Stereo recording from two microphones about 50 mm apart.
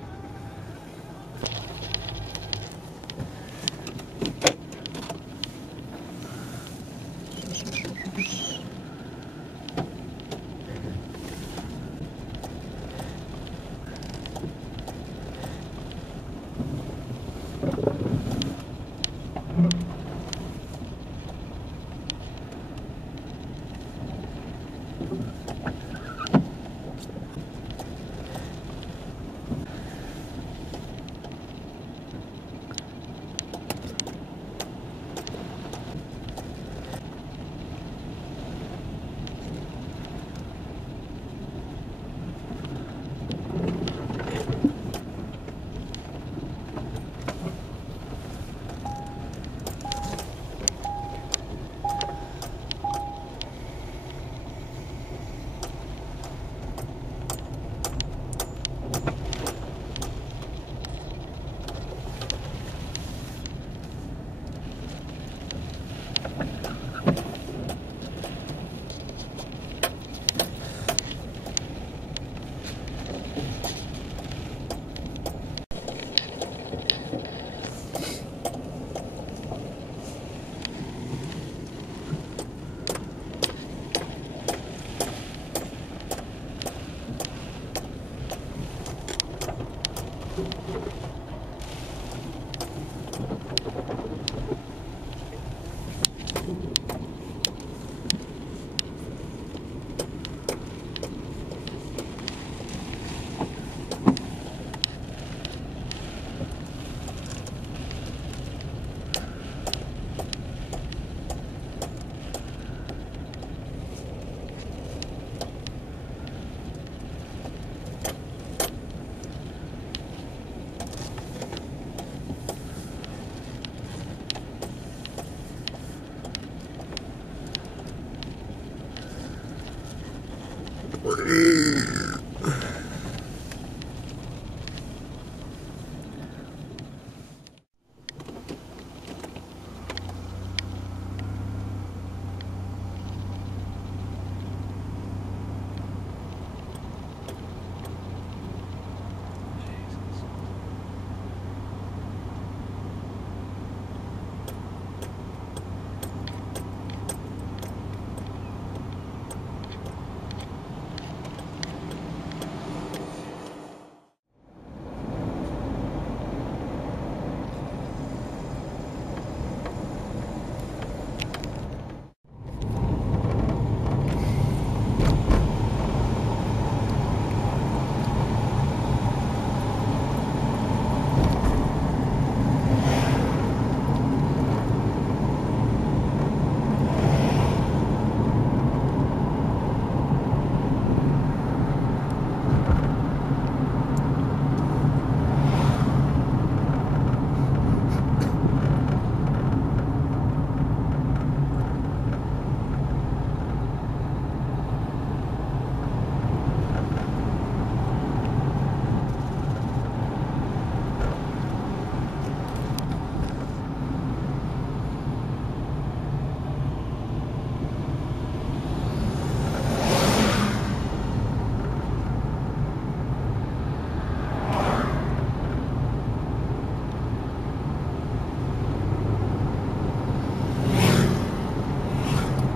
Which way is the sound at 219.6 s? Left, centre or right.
Centre.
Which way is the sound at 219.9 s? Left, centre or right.
Centre.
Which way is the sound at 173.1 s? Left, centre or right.
Centre.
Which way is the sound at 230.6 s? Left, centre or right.
Centre.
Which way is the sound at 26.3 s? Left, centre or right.
Centre.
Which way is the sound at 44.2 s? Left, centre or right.
Left.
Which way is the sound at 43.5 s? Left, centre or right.
Left.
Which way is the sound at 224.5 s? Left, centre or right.
Centre.